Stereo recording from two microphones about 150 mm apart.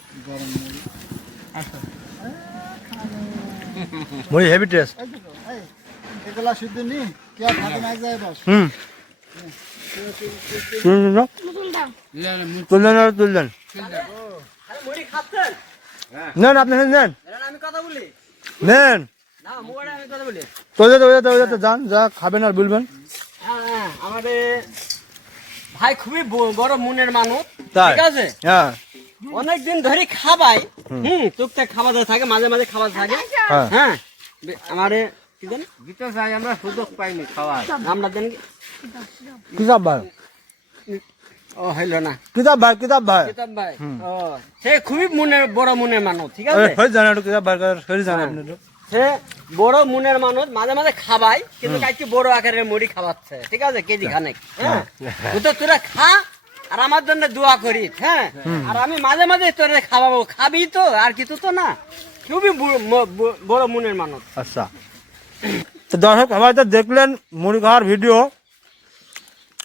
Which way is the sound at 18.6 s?
20° right (ahead or behind).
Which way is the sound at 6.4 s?
15° right (ahead or behind).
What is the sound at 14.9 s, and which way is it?
A man's voice, 5° left (ahead or behind).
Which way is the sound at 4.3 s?
10° left (ahead or behind).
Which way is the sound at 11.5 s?
45° right (ahead or behind).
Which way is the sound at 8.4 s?
5° right (ahead or behind).